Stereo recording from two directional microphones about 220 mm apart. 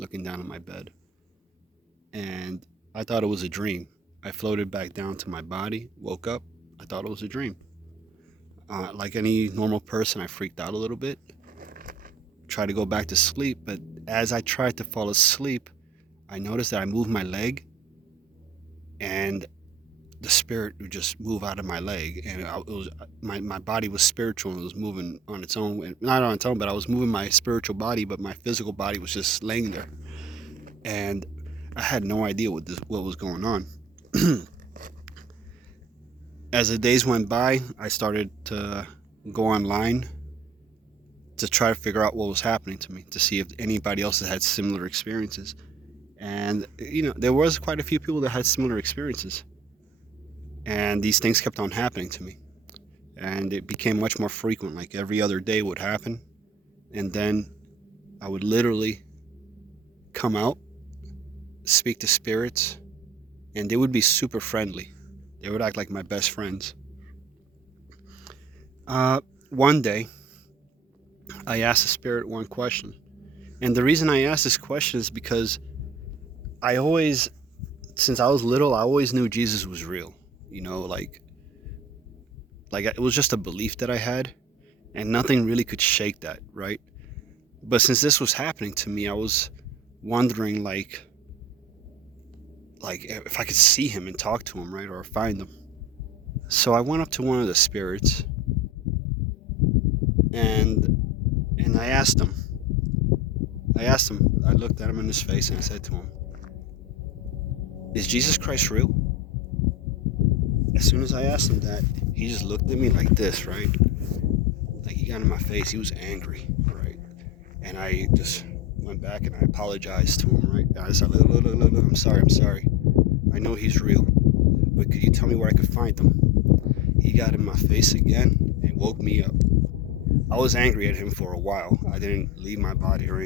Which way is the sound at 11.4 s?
40° right (ahead or behind).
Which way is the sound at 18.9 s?
Centre (ahead or behind).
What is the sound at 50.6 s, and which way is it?
Speech, 5° left (ahead or behind).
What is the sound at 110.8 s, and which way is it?
Speech, centre (ahead or behind).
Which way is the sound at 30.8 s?
Centre (ahead or behind).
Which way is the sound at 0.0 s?
5° left (ahead or behind).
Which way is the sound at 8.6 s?
Centre (ahead or behind).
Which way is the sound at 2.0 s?
Centre (ahead or behind).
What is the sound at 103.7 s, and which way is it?
Speech, 5° left (ahead or behind).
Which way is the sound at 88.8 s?
10° left (ahead or behind).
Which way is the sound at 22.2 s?
Centre (ahead or behind).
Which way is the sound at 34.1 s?
Centre (ahead or behind).